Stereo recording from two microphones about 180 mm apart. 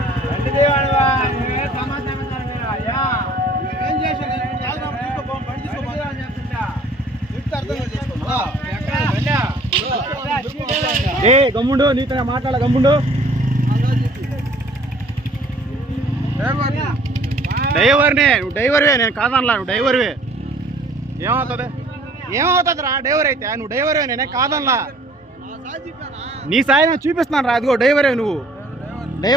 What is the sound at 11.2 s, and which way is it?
Speech, 35° right (ahead or behind).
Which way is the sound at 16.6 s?
30° right (ahead or behind).